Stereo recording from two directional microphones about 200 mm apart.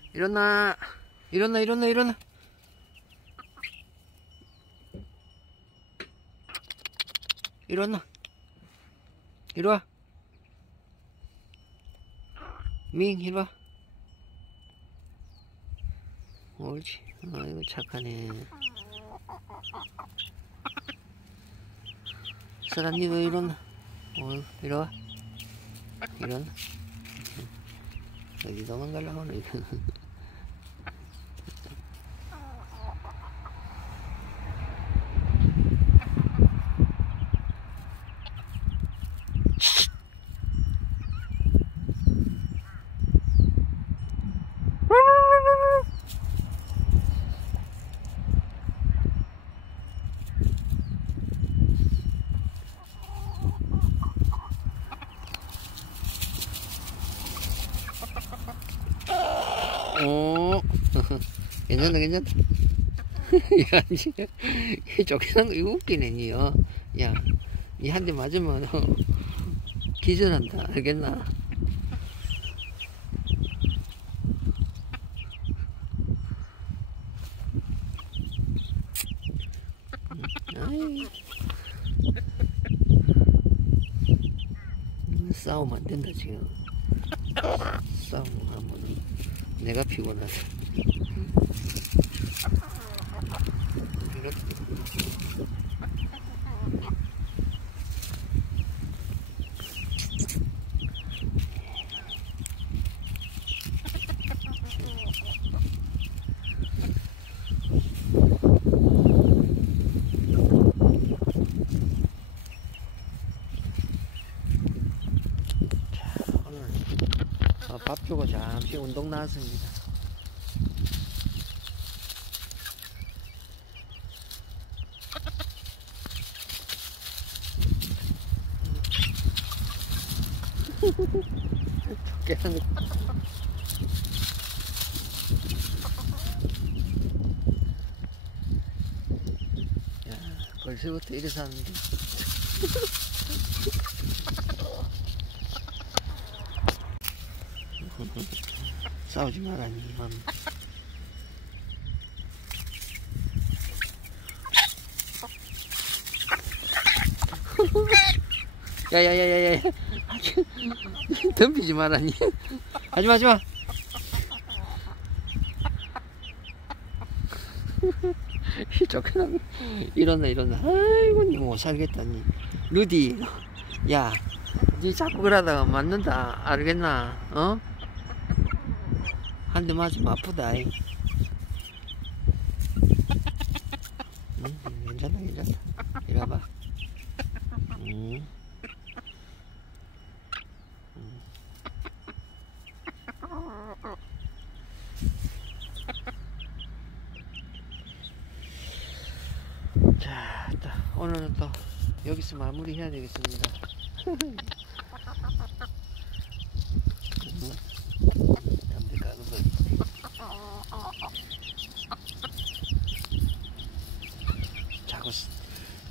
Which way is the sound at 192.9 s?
15° right (ahead or behind).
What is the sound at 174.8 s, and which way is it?
Speech, 10° right (ahead or behind).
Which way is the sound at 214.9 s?
35° right (ahead or behind).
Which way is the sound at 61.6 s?
45° right (ahead or behind).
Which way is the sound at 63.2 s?
50° right (ahead or behind).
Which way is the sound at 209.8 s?
15° right (ahead or behind).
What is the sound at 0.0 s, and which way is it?
Speech, 15° right (ahead or behind).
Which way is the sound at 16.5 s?
35° right (ahead or behind).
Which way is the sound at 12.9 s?
35° right (ahead or behind).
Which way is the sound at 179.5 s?
30° right (ahead or behind).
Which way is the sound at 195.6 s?
25° right (ahead or behind).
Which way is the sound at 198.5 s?
35° right (ahead or behind).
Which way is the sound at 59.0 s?
30° right (ahead or behind).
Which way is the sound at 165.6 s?
10° left (ahead or behind).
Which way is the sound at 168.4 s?
5° right (ahead or behind).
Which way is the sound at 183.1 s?
30° right (ahead or behind).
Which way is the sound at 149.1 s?
40° right (ahead or behind).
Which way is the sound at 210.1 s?
5° left (ahead or behind).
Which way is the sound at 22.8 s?
30° right (ahead or behind).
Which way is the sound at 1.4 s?
30° right (ahead or behind).